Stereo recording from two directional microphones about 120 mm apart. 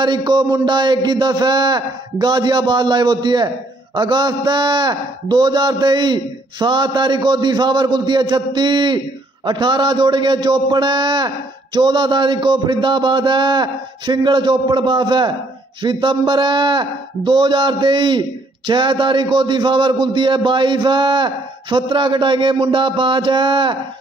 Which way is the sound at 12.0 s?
40° right (ahead or behind).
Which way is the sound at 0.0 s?
35° right (ahead or behind).